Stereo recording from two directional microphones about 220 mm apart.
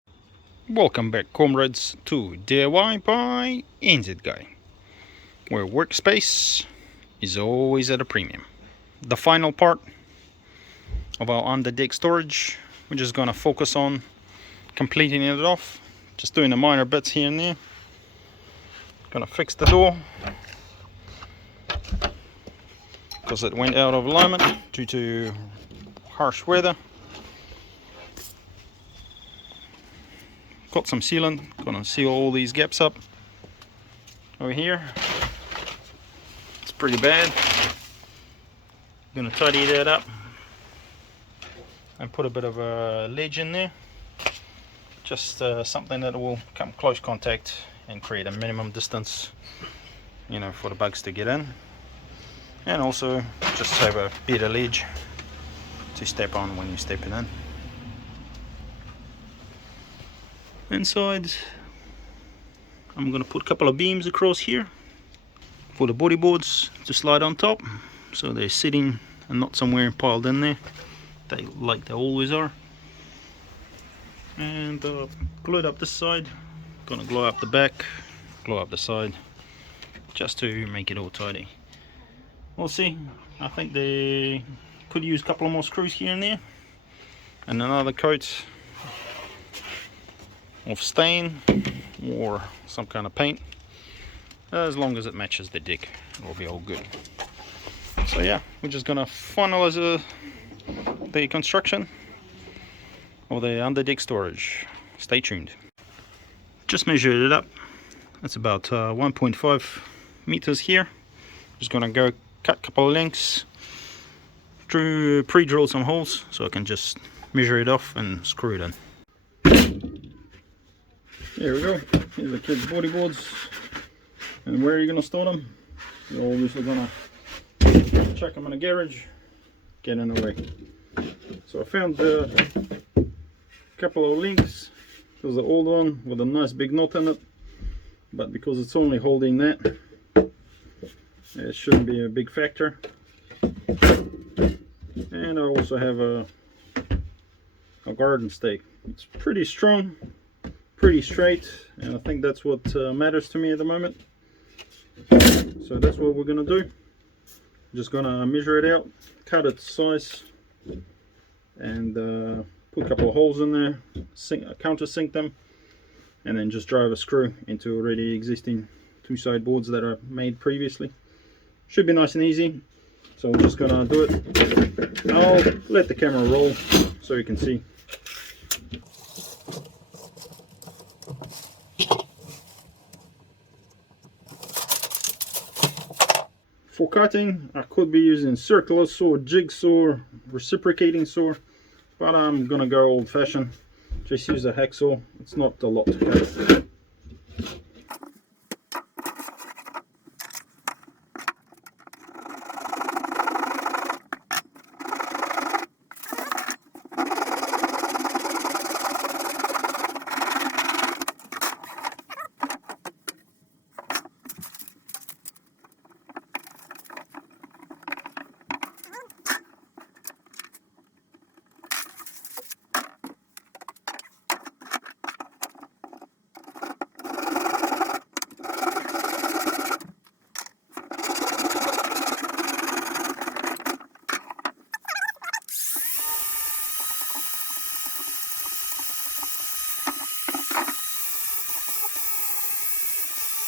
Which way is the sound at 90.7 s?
5° right (ahead or behind).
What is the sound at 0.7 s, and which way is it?
Speech, 5° right (ahead or behind).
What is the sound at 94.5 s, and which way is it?
Speech, 5° right (ahead or behind).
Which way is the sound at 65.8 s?
5° right (ahead or behind).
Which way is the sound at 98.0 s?
15° right (ahead or behind).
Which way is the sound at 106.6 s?
5° right (ahead or behind).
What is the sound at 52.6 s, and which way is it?
Speech, 15° right (ahead or behind).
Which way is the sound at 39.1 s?
5° right (ahead or behind).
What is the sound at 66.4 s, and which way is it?
Speech, 10° right (ahead or behind).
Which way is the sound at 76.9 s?
Centre (ahead or behind).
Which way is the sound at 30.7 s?
10° right (ahead or behind).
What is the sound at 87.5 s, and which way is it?
Speech, 5° right (ahead or behind).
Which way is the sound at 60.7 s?
10° right (ahead or behind).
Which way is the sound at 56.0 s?
10° right (ahead or behind).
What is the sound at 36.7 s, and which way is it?
Speech, 10° right (ahead or behind).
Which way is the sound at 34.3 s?
5° right (ahead or behind).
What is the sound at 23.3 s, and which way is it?
Speech, 15° right (ahead or behind).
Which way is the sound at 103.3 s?
5° right (ahead or behind).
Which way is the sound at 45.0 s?
5° right (ahead or behind).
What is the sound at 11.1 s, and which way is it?
Speech, 15° right (ahead or behind).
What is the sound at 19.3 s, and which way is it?
Speech, 5° right (ahead or behind).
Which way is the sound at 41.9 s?
5° right (ahead or behind).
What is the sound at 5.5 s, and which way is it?
Speech, 5° right (ahead or behind).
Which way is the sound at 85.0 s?
15° left (ahead or behind).